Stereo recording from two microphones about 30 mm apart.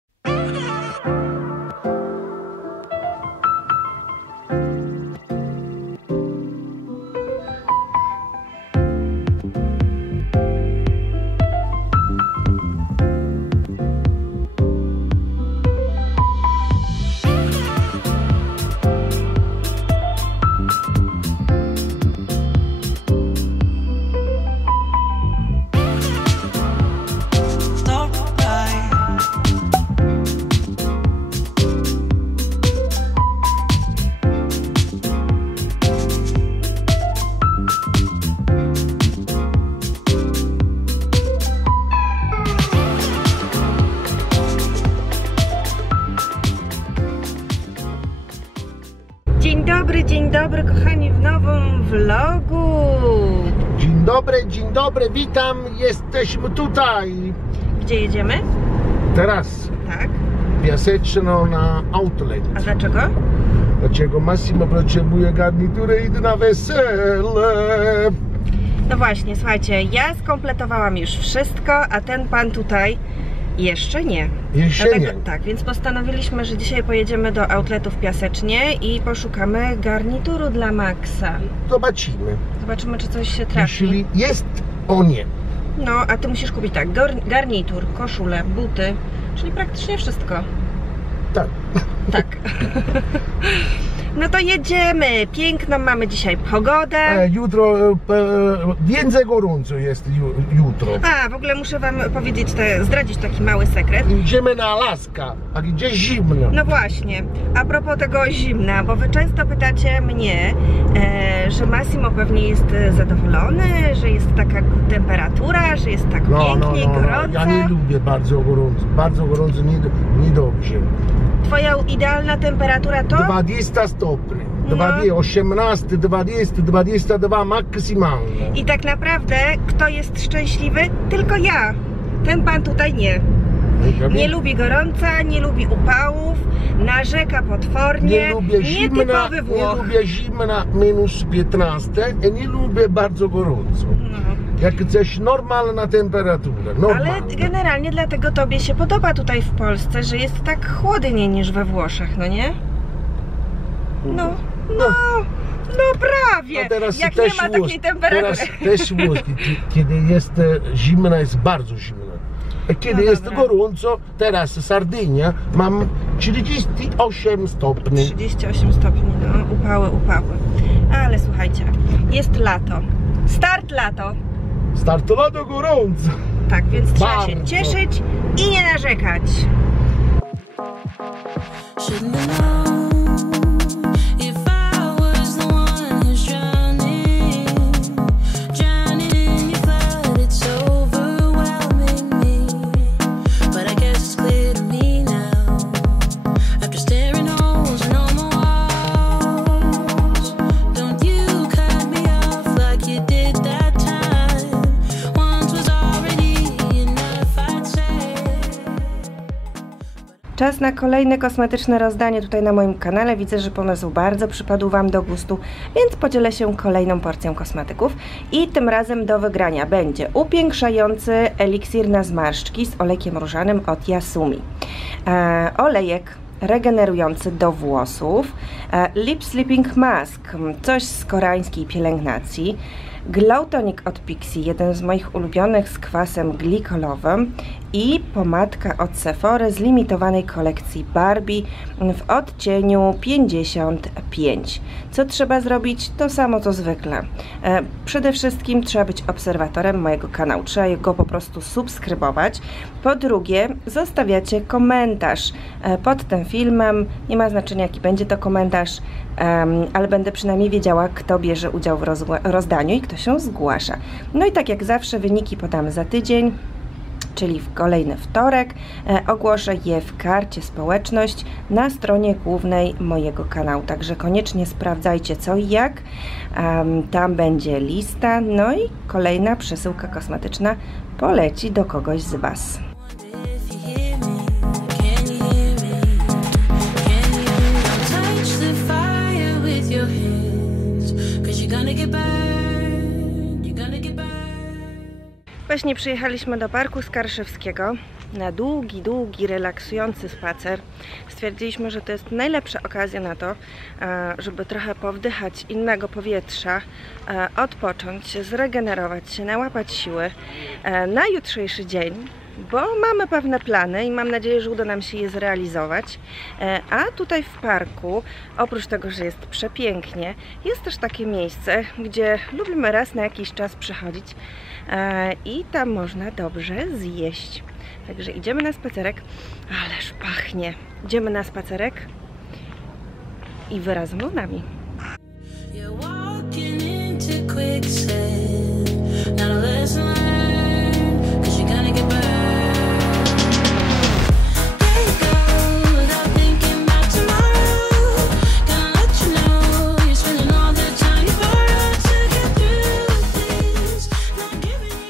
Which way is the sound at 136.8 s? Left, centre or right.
Centre.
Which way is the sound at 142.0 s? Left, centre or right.
Left.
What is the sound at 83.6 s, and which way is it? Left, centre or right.
Speech, left.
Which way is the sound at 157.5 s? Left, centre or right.
Left.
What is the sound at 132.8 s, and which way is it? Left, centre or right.
Speech, centre.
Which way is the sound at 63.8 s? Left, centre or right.
Left.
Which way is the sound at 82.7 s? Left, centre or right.
Centre.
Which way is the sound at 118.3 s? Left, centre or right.
Left.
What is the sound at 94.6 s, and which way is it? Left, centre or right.
Speech, centre.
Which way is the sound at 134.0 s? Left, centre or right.
Left.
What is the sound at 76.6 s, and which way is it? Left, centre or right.
Speech, centre.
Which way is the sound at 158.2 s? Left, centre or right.
Left.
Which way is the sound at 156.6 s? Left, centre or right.
Left.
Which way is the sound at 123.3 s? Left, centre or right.
Left.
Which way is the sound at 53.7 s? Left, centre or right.
Left.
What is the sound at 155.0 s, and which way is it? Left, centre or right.
Speech, centre.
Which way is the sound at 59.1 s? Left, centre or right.
Left.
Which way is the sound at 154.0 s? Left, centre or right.
Centre.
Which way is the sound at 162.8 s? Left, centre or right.
Left.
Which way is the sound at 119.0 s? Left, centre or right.
Left.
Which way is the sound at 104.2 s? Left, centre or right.
Left.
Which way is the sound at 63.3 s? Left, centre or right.
Left.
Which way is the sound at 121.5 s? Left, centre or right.
Centre.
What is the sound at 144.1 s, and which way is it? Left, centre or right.
Vehicle, left.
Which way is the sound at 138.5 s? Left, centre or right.
Left.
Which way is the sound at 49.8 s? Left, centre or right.
Centre.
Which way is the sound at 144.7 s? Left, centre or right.
Left.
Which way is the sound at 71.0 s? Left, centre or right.
Centre.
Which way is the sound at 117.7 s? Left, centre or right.
Left.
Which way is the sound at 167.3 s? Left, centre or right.
Left.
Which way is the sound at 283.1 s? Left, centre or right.
Centre.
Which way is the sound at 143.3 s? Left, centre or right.
Centre.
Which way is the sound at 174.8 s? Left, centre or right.
Left.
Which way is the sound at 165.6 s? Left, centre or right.
Left.